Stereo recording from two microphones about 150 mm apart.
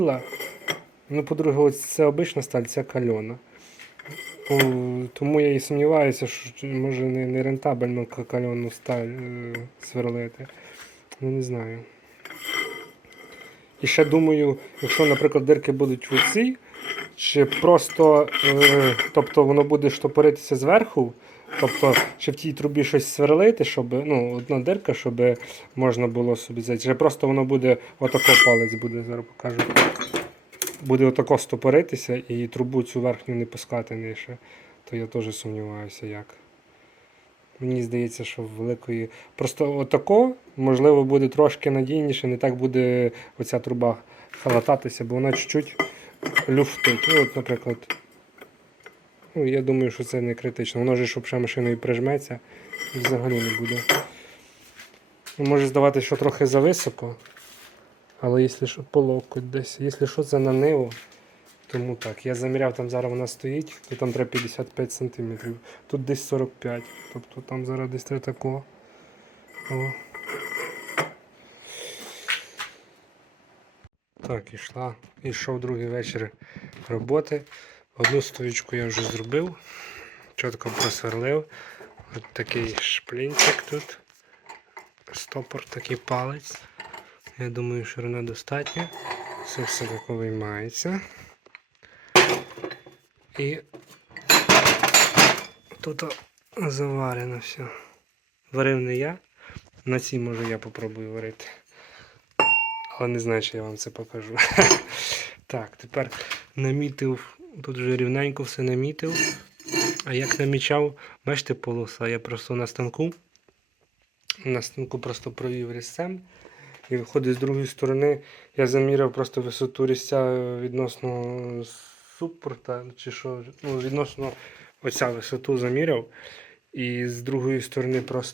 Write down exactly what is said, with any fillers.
Ну, по-друге, ось це обична сталь, це кальона. Тому я і сумніваюся, що може не, не рентабельно кальонну сталь е, сверлити. Ну, не знаю. І ще думаю, якщо, наприклад, дирки будуть в цій, чи просто, е, тобто воно буде штопоритися зверху, тобто, чи в тій трубі щось сверлити, щоб, ну, одна дирка, щоб можна було собі взяти. Чи просто воно буде, отако палець буде, зараз покажу. Буде отако стопоритися і трубу цю верхню не пускати нижче. То я теж сумніваюся, як. Мені здається, що великої... Просто отако, можливо, буде трошки надійніше, не так буде оця труба халататися, бо вона чуть-чуть люфтить. Ну, от, наприклад, ну, я думаю, що це не критично. Воно ж, щоб ще машиною прижметься, взагалі не буде. Може здавати, що трохи зависоко, але якщо що, по локоть десь. Якщо що, це на ниву. Тому так, я заміряв, там зараз вона стоїть, то там треба п'ятдесят п'ять сантиметрів, тут десь сорок п'ять, тобто там зараз десь треба такого. О. Так, ішла, ішов другий вечір роботи. Одну стоючку я вже зробив, чітко просверлив. Ось такий шплінчик тут, стопор, такий палець. Я думаю, ширина достатня, все все тако виймається. І тут заварено все. Варив не я, на цій може я попробую варити. Але не знаю, чи я вам це покажу. Так, тепер намітив, тут вже рівненько все намітив. А як намічав, бачите, полоса, я просто на станку, на станку просто провів різцем. І виходить з другої сторони, я заміряв просто висоту різця відносно супорта, чи що, ну, відносно оця висоту заміряв. І з другої сторони просто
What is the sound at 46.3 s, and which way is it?
Speech, 5° right (ahead or behind).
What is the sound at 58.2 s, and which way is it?
Speech, 30° right (ahead or behind).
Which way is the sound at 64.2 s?
10° right (ahead or behind).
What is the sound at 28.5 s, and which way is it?
Speech, 10° right (ahead or behind).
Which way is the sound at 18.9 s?
10° right (ahead or behind).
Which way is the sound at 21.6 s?
5° right (ahead or behind).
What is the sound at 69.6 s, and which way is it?
Clink, 5° right (ahead or behind).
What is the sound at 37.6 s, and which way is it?
Speech, centre (ahead or behind).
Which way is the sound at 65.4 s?
5° right (ahead or behind).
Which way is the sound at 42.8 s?
10° right (ahead or behind).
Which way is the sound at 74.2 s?
Centre (ahead or behind).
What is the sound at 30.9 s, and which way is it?
Speech, 5° right (ahead or behind).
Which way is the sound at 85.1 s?
5° left (ahead or behind).